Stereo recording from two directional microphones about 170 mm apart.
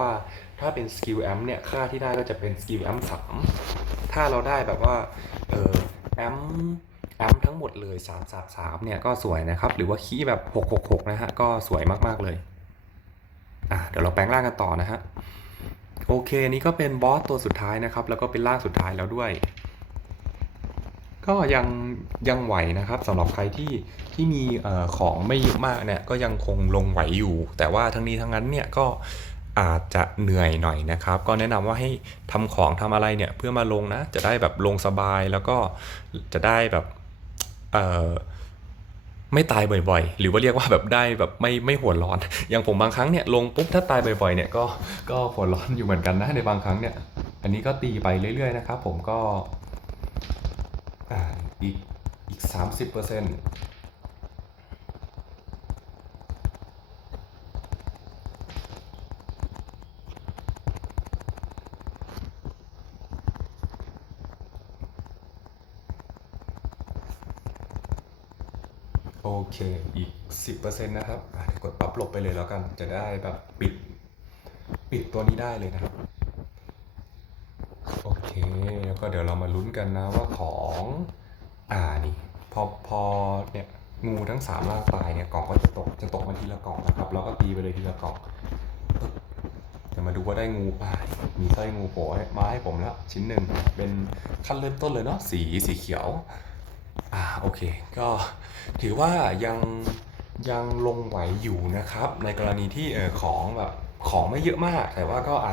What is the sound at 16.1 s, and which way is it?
Speech, 25° right (ahead or behind).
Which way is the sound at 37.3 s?
Centre (ahead or behind).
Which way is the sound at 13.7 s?
25° right (ahead or behind).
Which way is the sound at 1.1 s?
15° right (ahead or behind).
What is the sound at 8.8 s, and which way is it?
Speech, 20° right (ahead or behind).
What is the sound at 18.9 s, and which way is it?
Speech, 5° left (ahead or behind).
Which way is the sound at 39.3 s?
5° right (ahead or behind).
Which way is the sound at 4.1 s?
Centre (ahead or behind).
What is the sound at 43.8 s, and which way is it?
Speech, 10° left (ahead or behind).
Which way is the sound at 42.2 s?
5° right (ahead or behind).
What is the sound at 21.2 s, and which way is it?
Speech, 5° left (ahead or behind).